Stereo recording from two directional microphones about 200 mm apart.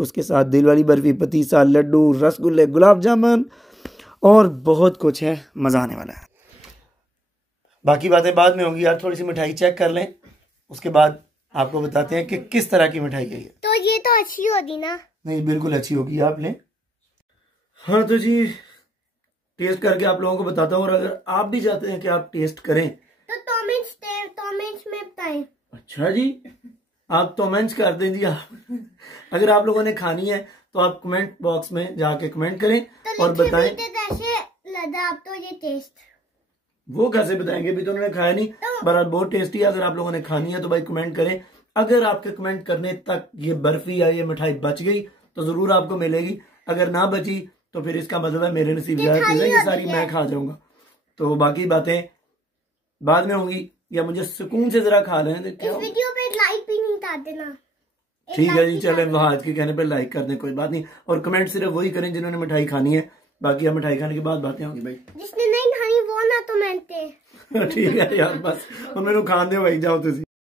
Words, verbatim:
उसके साथ दिल वाली बर्फ़ी, पतीसा, लड्डू, रसगुल्ले, गुलाब जामुन और बहुत कुछ है, मज़ा आने वाला है। बाकी बातें बाद में होंगी यार, थोड़ी सी मिठाई चेक कर लें, उसके बाद आपको बताते हैं कि किस तरह की मिठाई है। तो ये तो अच्छी होगी ना? नहीं, बिल्कुल अच्छी होगी, आप लें। हाँ तो जी टेस्ट करके आप लोगों को बताता हूँ, और अगर आप भी चाहते हैं कि आप टेस्ट करें तो कमेंट्स कमेंट्स में बताएं। अच्छा जी, आप कमेंट्स कर दें जी। आप अगर आप लोगों ने खानी है तो आप कमेंट बॉक्स में जाके कमेंट करें तो और बताएं कैसे लगा आपको ये टेस्ट। वो कैसे बताएंगे, भी तो उन्होंने खाया नहीं, पर बहुत टेस्टी है। अगर आप लोगों ने खानी है तो भाई कमेंट करें। अगर आपके कमेंट करने तक ये बर्फी या ये मिठाई बच गई तो जरूर आपको मिलेगी, अगर ना बची तो फिर इसका मतलब है मेरे नसीब ये सारी मैं खा जाऊंगा। तो बाकी बातें बाद में होंगी, या मुझे सुकून से जरा खा लें। इस वीडियो पे लाइक भी नहीं कर देना, ठीक है जी। चले वहाज के कहने पे लाइक कर दें, कोई बात नहीं, और कमेंट सिर्फ वही करें जिन्होंने मिठाई खानी है। बाकी हम मिठाई खाने के बाद बातें होंगी भाई। जिसने नहीं खानी वो ना तो मेंटे ठीक है यार, बस मैंने खान दे भाई, जाओ तुसी।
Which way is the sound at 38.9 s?
15° left (ahead or behind).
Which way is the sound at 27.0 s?
20° left (ahead or behind).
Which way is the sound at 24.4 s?
Centre (ahead or behind).